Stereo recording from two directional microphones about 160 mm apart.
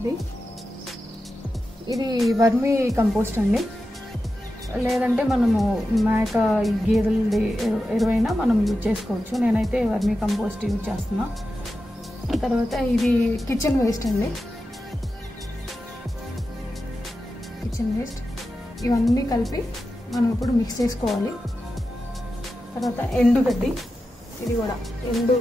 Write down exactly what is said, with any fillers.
ఇది vermi compost అండి, లేదంటే మనము మేక గేదెలది ఎరువైనా మనం యూజ్ చేసుకోవచ్చు. నేనైతే వర్మీ కంపోస్ట్ యూజ్ చేస్తున్నా. తర్వాత ఇది కిచెన్ వేస్ట్ అండి, కిచెన్ వేస్ట్ ఇవన్నీ కలిపి మనం ఇప్పుడు మిక్స్ చేసుకోవాలి. తర్వాత ఎండుగడ్డి, ఇది కూడా ఎండు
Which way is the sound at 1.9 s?
25° right (ahead or behind).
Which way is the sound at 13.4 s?
20° left (ahead or behind).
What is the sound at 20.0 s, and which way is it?
Speech, centre (ahead or behind).